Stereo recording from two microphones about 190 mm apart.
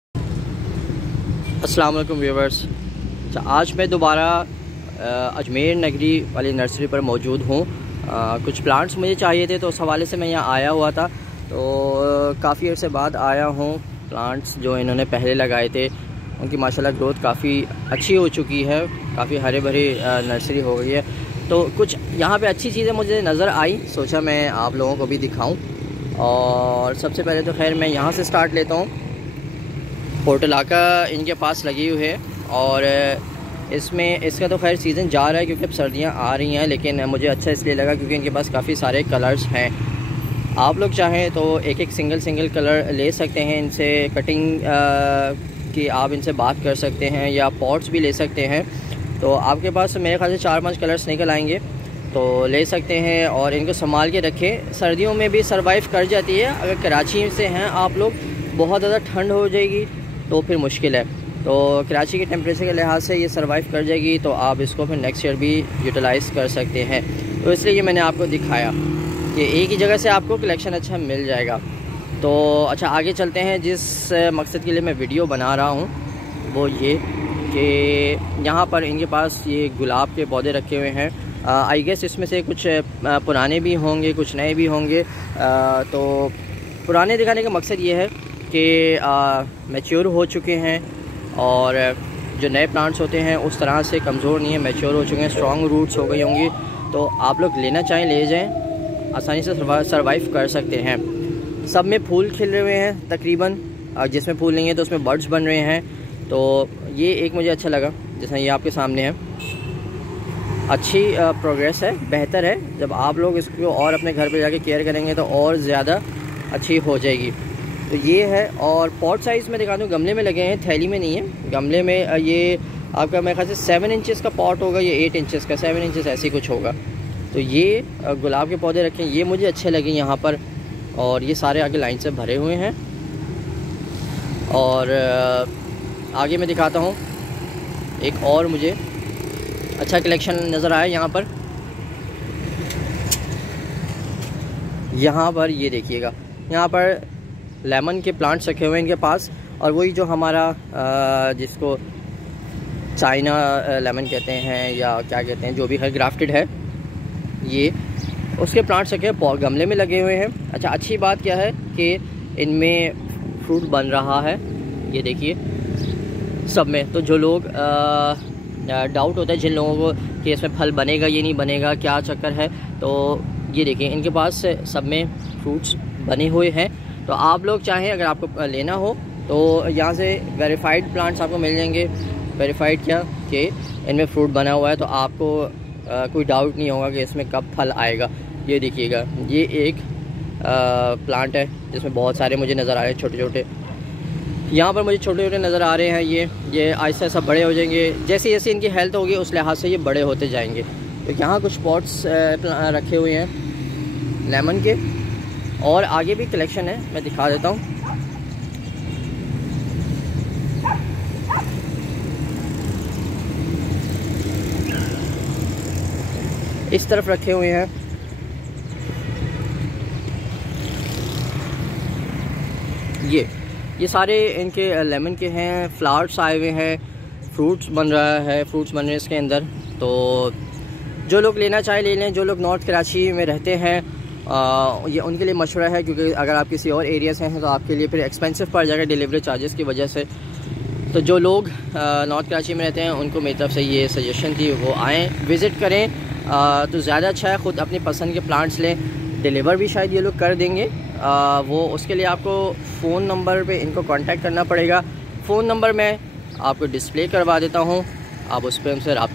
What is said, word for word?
अस्सलाम वालेकुम व्यूअर्स। अच्छा, आज मैं दोबारा अजमेर नगरी वाली नर्सरी पर मौजूद हूँ। कुछ प्लांट्स मुझे चाहिए थे तो उस हवाले से मैं यहाँ आया हुआ था। तो काफ़ी अर्से बाद आया हूँ। प्लांट्स जो इन्होंने पहले लगाए थे उनकी माशाल्लाह ग्रोथ काफ़ी अच्छी हो चुकी है, काफ़ी हरे भरे नर्सरी हो गई है। तो कुछ यहाँ पे अच्छी चीज़ें मुझे नज़र आई, सोचा मैं आप लोगों को भी दिखाऊं। और सबसे पहले तो खैर मैं यहाँ से स्टार्ट लेता हूँ। पोर्टलाका इनके पास लगी हुई है और इसमें इसका तो खैर सीज़न जा रहा है क्योंकि अब सर्दियाँ आ रही हैं, लेकिन मुझे अच्छा इसलिए लगा क्योंकि इनके पास काफ़ी सारे कलर्स हैं। आप लोग चाहें तो एक एक सिंगल सिंगल कलर ले सकते हैं। इनसे कटिंग की आप इनसे बात कर सकते हैं या पॉट्स भी ले सकते हैं। तो आपके पास मेरे ख्याल से चार पांच कलर्स निकल आएंगे, तो ले सकते हैं और इनको संभाल के रखें। सर्दियों में भी सरवाइव कर जाती है। अगर कराची से हैं आप लोग, बहुत ज़्यादा ठंड हो जाएगी तो फिर मुश्किल है। तो कराची के टेम्परेचर के लिहाज से ये सरवाइव कर जाएगी, तो आप इसको फिर नेक्स्ट ईयर भी यूटिलाइज़ कर सकते हैं। तो इसलिए ये मैंने आपको दिखाया कि एक ही जगह से आपको कलेक्शन अच्छा मिल जाएगा। तो अच्छा, आगे चलते हैं। जिस मकसद के लिए मैं वीडियो बना रहा हूँ वो ये कि यहाँ पर इनके पास ये गुलाब के पौधे रखे हुए हैं। आई गेस इसमें से कुछ पुराने भी होंगे, कुछ नए भी होंगे। आ, तो पुराने दिखाने का मकसद ये है कि मैच्योर हो चुके हैं और जो नए प्लांट्स होते हैं उस तरह से कमज़ोर नहीं है, मैच्योर हो चुके हैं, स्ट्रॉन्ग रूट्स हो गई होंगी। तो आप लोग लेना चाहें ले जाएं, आसानी से सर्वाइव कर सकते हैं। सब में फूल खिल रहे हुए हैं तकरीबन, जिसमें फूल नहीं है तो उसमें बर्ड्स बन रहे हैं। तो ये एक मुझे अच्छा लगा, जैसा ये आपके सामने है। अच्छी प्रोग्रेस है, बेहतर है। जब आप लोग इसको और अपने घर पे जाके केयर करेंगे तो और ज़्यादा अच्छी हो जाएगी। तो ये है। और पॉट साइज़ में दिखा दूँ, गमले में लगे हैं, थैली में नहीं है। गमले में ये आपका मेरे ख्याल से सेवन इंचज़ का पॉट होगा, ये एट इंचज़ का, सेवन इंचज़ ऐसे कुछ होगा। तो ये गुलाब के पौधे रखें, ये मुझे अच्छे लगे यहाँ पर। और ये सारे आगे लाइन से भरे हुए हैं। और आगे मैं दिखाता हूँ, एक और मुझे अच्छा कलेक्शन नज़र आया यहाँ पर। यहाँ पर ये देखिएगा, यहाँ पर लेमन के प्लांट्स रखे हुए हैं इनके पास। और वही जो हमारा आ, जिसको चाइना लेमन कहते हैं या क्या कहते हैं, जो भी है ग्राफ्टेड है, ये उसके प्लांट्स रखे हैं, गमले में लगे हुए हैं। अच्छा, अच्छी बात क्या है कि इनमें फ्रूट बन रहा है, ये देखिए सब में। तो जो लोग डाउट होता है जिन लोगों को कि इसमें फल बनेगा ये नहीं बनेगा, क्या चक्कर है, तो ये देखिए इनके पास सब में फ्रूट्स बने हुए हैं। तो आप लोग चाहें, अगर आपको लेना हो तो यहाँ से वेरीफाइड प्लांट्स आपको मिल जाएंगे। वेरीफाइड क्या कि इनमें फ्रूट बना हुआ है, तो आपको आ, कोई डाउट नहीं होगा कि इसमें कब फल आएगा। ये देखिएगा, ये एक आ, प्लांट है जिसमें बहुत सारे मुझे नज़र आ रहे हैं छोटे छोटे। यहाँ पर मुझे छोटे छोटे नज़र आ रहे हैं। ये ये आहिस्ता आहिस्ता बड़े हो जाएंगे, जैसे जैसे इनकी हेल्थ होगी उस लिहाज से ये बड़े होते जाएंगे। तो यहाँ कुछ पॉट्स रखे हुए हैं लेमन के, और आगे भी कलेक्शन है, मैं दिखा देता हूँ। इस तरफ रखे हुए हैं। ये ये सारे इनके लेमन के हैं। फ्लावर्स आए हुए हैं, फ्रूट्स बन रहा है, फ्रूट्स बन रहे हैं इसके अंदर। तो जो लोग लेना चाहे ले लें। जो लोग नॉर्थ कराची में रहते हैं आ, ये उनके लिए मशवरा है, क्योंकि अगर आप किसी और एरिया से हैं तो आपके लिए फिर एक्सपेंसिव पड़ जाएगा डिलीवरी चार्जेस की वजह से। तो जो लोग नॉर्थ कराची में रहते हैं उनको मेरी तरफ से ये सजेशन थी, वो आएँ, विज़िट करें आ, तो ज़्यादा अच्छा है। ख़ुद अपनी पसंद के प्लांट्स लें, डिलीवर भी शायद ये लोग कर देंगे। आ, वो उसके लिए आपको फ़ोन नंबर पे इनको कांटेक्ट करना पड़ेगा। फ़ोन नंबर मैं आपको डिस्प्ले करवा देता हूँ, आप उस पर उनसे रब्ता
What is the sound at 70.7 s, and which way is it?
Speech, 5° left (ahead or behind).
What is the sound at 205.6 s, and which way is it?
Speech, 5° left (ahead or behind).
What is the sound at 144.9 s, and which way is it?
Speech, 10° left (ahead or behind).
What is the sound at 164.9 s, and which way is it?
Speech, 5° left (ahead or behind).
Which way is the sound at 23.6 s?
15° left (ahead or behind).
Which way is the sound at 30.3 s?
5° left (ahead or behind).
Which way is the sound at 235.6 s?
15° left (ahead or behind).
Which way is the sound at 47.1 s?
5° left (ahead or behind).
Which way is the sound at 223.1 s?
5° left (ahead or behind).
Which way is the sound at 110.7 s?
5° left (ahead or behind).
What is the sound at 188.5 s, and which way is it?
Speech, 5° left (ahead or behind).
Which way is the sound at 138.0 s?
Centre (ahead or behind).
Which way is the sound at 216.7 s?
10° left (ahead or behind).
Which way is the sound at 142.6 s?
55° left (ahead or behind).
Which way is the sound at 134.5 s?
5° left (ahead or behind).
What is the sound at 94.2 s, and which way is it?
Speech, 10° left (ahead or behind).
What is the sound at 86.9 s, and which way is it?
Speech, 10° left (ahead or behind).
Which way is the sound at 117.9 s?
15° left (ahead or behind).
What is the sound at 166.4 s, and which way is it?
Speech, 5° left (ahead or behind).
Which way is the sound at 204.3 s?
15° left (ahead or behind).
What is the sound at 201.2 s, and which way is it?
Speech, 20° left (ahead or behind).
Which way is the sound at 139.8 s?
Centre (ahead or behind).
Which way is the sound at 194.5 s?
5° left (ahead or behind).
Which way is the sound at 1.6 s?
Centre (ahead or behind).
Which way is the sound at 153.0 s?
10° left (ahead or behind).